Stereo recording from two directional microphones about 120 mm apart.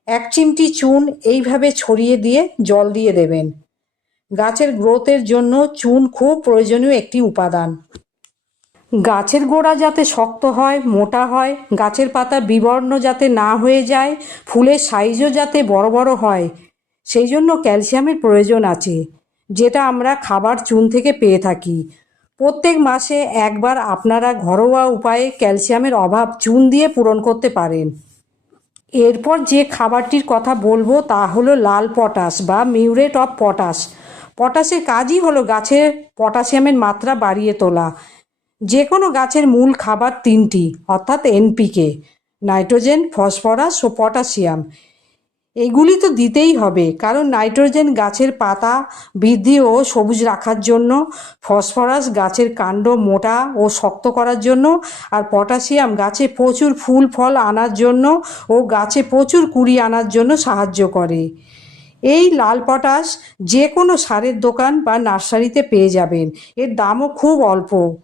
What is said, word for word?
এক চিমটি চুন এইভাবে ছড়িয়ে দিয়ে জল দিয়ে দেবেন। গাছের গ্রোথের জন্য চুন খুব প্রয়োজনীয় একটি উপাদান। গাছের গোড়া যাতে শক্ত হয়, মোটা হয়, গাছের পাতা বিবর্ণ যাতে না হয়ে যায়, ফুলের সাইজও যাতে বড় বড় হয়, সেই জন্য ক্যালসিয়ামের প্রয়োজন আছে, যেটা আমরা খাবার চুন থেকে পেয়ে থাকি। প্রত্যেক মাসে একবার আপনারা ঘরোয়া উপায়ে ক্যালসিয়ামের অভাব চুন দিয়ে পূরণ করতে পারেন। এরপর যে খাবারটির কথা বলবো তা হলো লাল পটাশ বা মিউরেট অফ পটাশ। পটাশের কাজই হলো গাছের পটাশিয়ামের মাত্রা বাড়িয়ে তোলা। যে কোনো গাছের মূল খাবার তিনটি, অর্থাৎ এনপিকে, নাইট্রোজেন, ফসফরাস ও পটাশিয়াম। এগুলি তো দিতেই হবে, কারণ নাইট্রোজেন গাছের পাতা বৃদ্ধি ও সবুজ রাখার জন্য, ফসফরাস গাছের কাণ্ড মোটা ও শক্ত করার জন্য, আর পটাশিয়াম গাছে প্রচুর ফুল ফল আনার জন্য ও গাছে প্রচুর কুড়ি আনার জন্য সাহায্য করে। এই লাল পটাশ যে কোনো সারের দোকান বা নার্সারিতে পেয়ে যাবেন। এর দামও খুব অল্প।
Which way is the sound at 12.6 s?
15° left (ahead or behind).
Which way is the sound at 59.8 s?
30° left (ahead or behind).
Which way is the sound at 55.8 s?
30° left (ahead or behind).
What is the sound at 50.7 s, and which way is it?
Speech, 15° left (ahead or behind).